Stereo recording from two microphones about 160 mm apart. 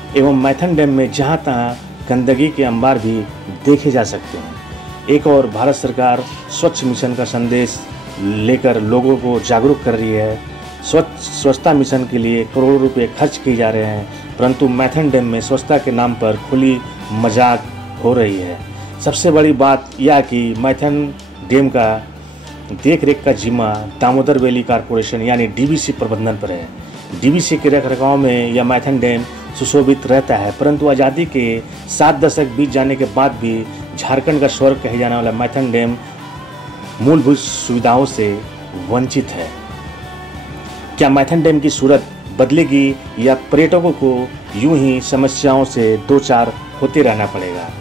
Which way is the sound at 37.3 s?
30° right (ahead or behind).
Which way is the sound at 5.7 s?
30° right (ahead or behind).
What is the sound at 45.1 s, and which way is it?
A man's voice, 30° right (ahead or behind).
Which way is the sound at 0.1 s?
30° right (ahead or behind).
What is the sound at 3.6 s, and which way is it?
Speech, 25° right (ahead or behind).